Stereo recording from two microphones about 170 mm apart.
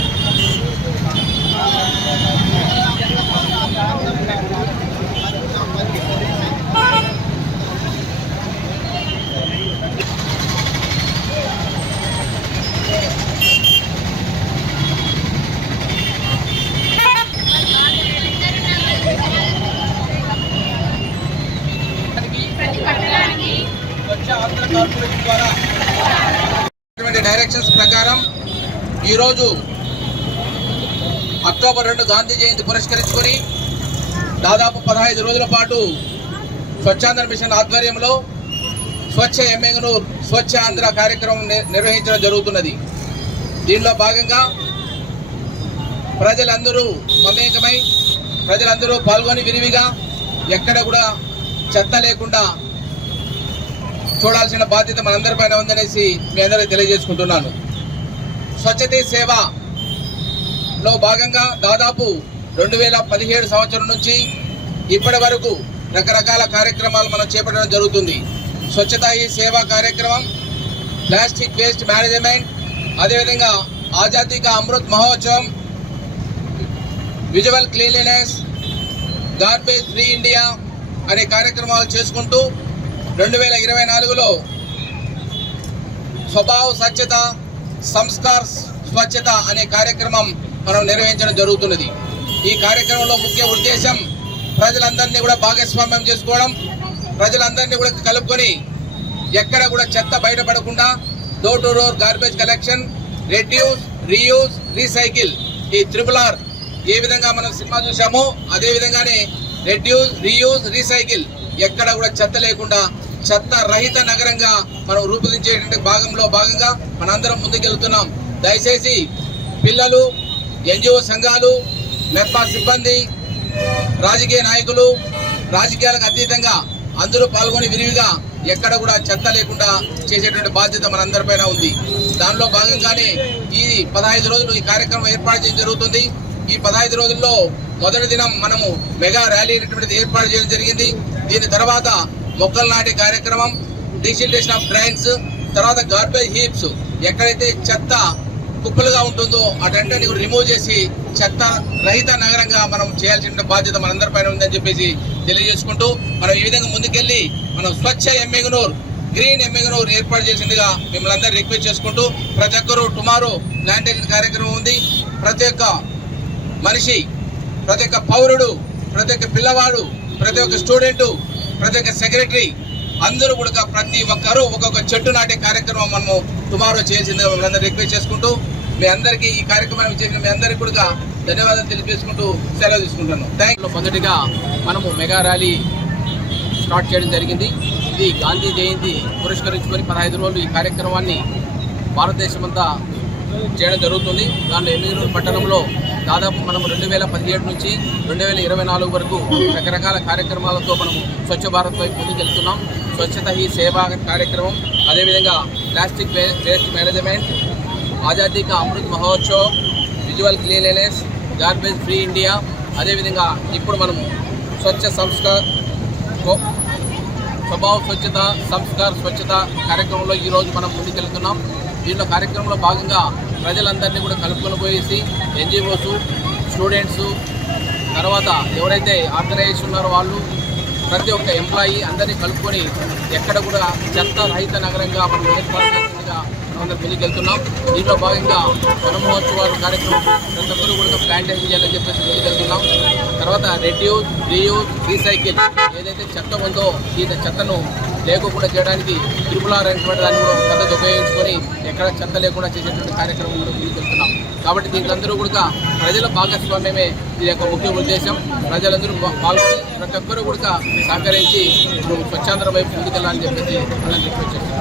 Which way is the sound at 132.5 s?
40° left (ahead or behind).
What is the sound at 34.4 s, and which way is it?
A man's voice, 45° left (ahead or behind).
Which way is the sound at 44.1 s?
40° left (ahead or behind).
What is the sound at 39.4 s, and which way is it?
Speech, 40° left (ahead or behind).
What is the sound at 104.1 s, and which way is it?
A man's voice, 45° left (ahead or behind).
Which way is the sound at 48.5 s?
45° left (ahead or behind).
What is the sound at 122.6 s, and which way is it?
Speech, 40° left (ahead or behind).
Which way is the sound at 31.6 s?
40° left (ahead or behind).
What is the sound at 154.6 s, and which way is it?
Speech, 40° left (ahead or behind).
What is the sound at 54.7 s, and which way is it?
Speech, 45° left (ahead or behind).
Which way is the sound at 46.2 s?
40° left (ahead or behind).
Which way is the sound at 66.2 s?
40° left (ahead or behind).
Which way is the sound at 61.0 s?
40° left (ahead or behind).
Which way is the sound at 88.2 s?
45° left (ahead or behind).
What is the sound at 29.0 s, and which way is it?
Speech, 40° left (ahead or behind).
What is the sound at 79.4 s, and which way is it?
A man's voice, 40° left (ahead or behind).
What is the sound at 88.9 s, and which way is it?
A man's voice, 45° left (ahead or behind).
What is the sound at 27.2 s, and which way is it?
Speech, 40° left (ahead or behind).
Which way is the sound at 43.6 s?
40° left (ahead or behind).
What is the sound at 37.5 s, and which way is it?
A man's voice, 45° left (ahead or behind).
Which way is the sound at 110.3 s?
40° left (ahead or behind).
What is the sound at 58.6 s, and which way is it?
Speech, 40° left (ahead or behind).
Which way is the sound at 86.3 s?
45° left (ahead or behind).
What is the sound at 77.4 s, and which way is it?
A man's voice, 40° left (ahead or behind).